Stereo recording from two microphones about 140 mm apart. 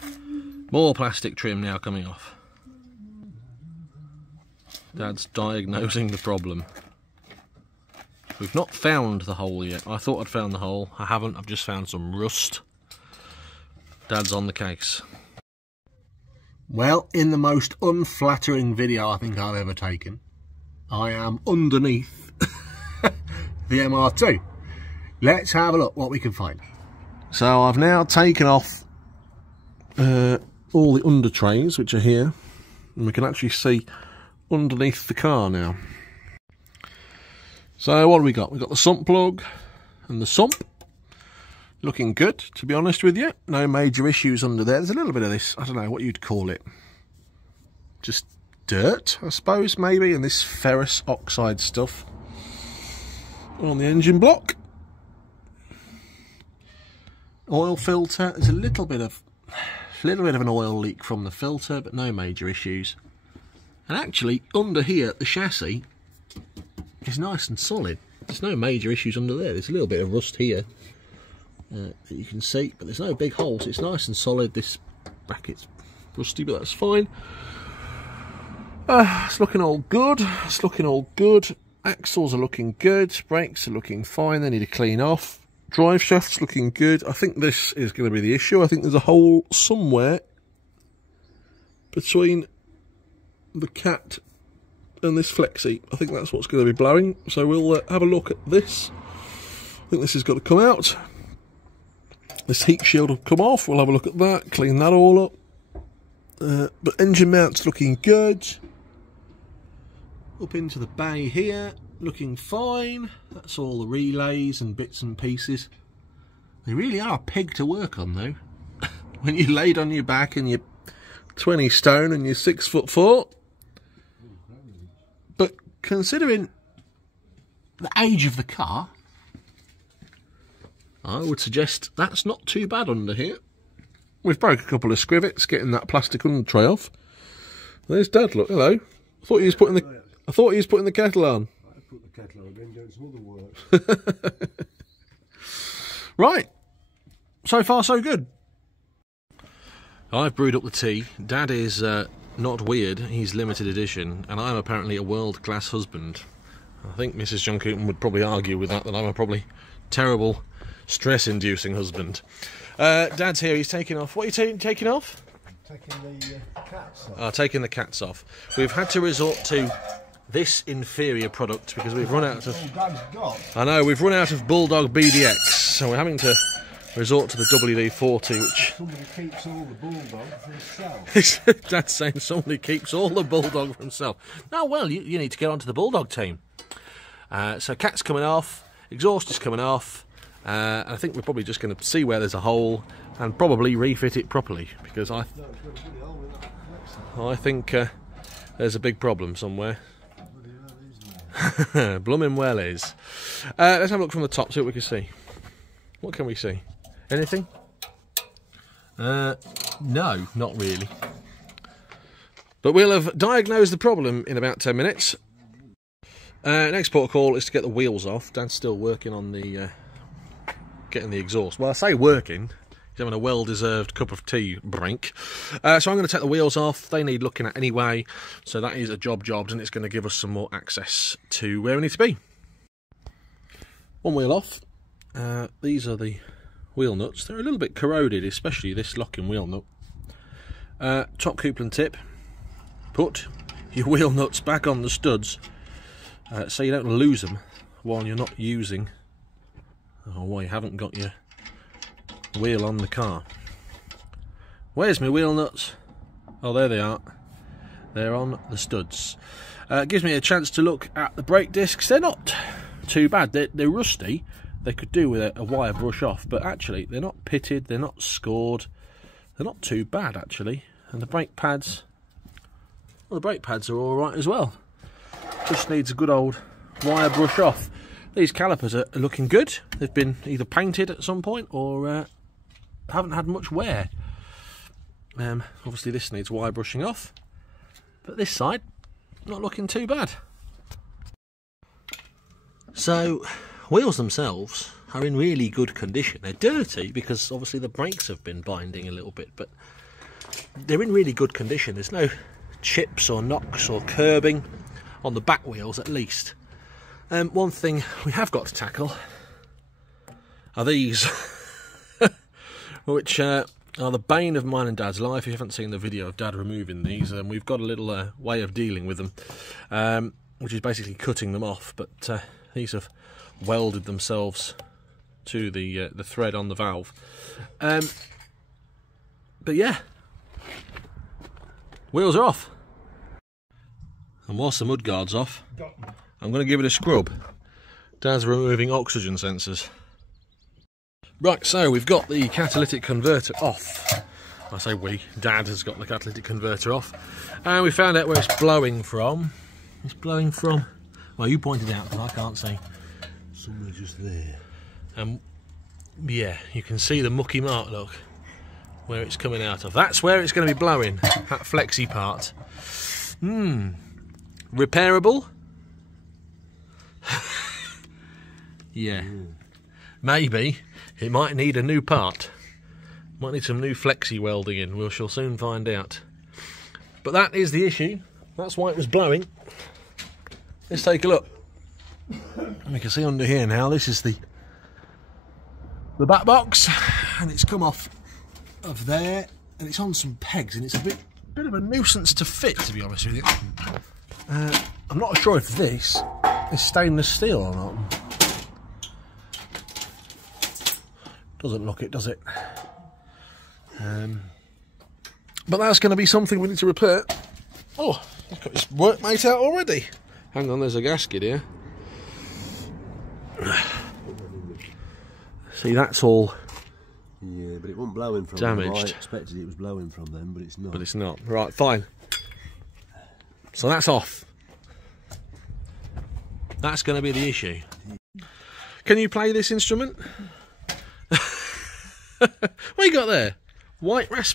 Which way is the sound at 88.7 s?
60° left (ahead or behind).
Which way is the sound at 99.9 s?
90° left.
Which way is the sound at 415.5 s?
15° right (ahead or behind).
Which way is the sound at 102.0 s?
85° left.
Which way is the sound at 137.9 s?
10° left (ahead or behind).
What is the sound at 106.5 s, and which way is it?
Speech, 90° left.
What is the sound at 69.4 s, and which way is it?
Speech, 25° right (ahead or behind).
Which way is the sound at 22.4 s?
15° left (ahead or behind).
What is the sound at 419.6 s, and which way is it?
Speech, 10° right (ahead or behind).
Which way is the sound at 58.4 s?
35° left (ahead or behind).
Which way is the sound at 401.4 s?
10° left (ahead or behind).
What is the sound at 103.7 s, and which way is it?
Speech, 75° left (ahead or behind).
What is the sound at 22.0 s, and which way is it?
Speech, centre (ahead or behind).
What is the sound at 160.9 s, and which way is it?
Speech, 15° left (ahead or behind).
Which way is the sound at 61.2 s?
40° left (ahead or behind).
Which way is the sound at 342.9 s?
20° right (ahead or behind).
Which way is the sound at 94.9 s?
70° left (ahead or behind).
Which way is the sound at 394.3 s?
10° left (ahead or behind).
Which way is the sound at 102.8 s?
35° left (ahead or behind).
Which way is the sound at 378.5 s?
60° right (ahead or behind).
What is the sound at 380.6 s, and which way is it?
Speech, 5° left (ahead or behind).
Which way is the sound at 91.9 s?
65° left (ahead or behind).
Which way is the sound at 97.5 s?
60° left (ahead or behind).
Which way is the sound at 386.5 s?
50° left (ahead or behind).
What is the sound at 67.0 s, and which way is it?
Speech, 15° left (ahead or behind).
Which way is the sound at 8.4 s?
5° right (ahead or behind).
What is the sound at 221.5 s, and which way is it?
A man's voice, 20° right (ahead or behind).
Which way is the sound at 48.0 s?
10° left (ahead or behind).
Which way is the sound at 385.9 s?
70° left (ahead or behind).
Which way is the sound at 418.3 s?
5° right (ahead or behind).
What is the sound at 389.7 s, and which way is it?
Speech, 30° left (ahead or behind).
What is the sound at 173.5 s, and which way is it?
Speech, centre (ahead or behind).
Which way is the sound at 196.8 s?
Centre (ahead or behind).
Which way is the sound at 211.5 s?
5° left (ahead or behind).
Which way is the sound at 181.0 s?
Centre (ahead or behind).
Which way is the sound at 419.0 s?
30° right (ahead or behind).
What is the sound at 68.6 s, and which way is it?
Speech, 5° right (ahead or behind).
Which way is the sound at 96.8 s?
35° left (ahead or behind).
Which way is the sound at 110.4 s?
25° left (ahead or behind).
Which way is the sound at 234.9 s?
15° left (ahead or behind).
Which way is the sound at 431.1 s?
Centre (ahead or behind).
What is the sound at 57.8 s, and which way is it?
Speech, 15° left (ahead or behind).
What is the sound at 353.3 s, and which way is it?
Speech, 75° right (ahead or behind).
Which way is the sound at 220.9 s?
Centre (ahead or behind).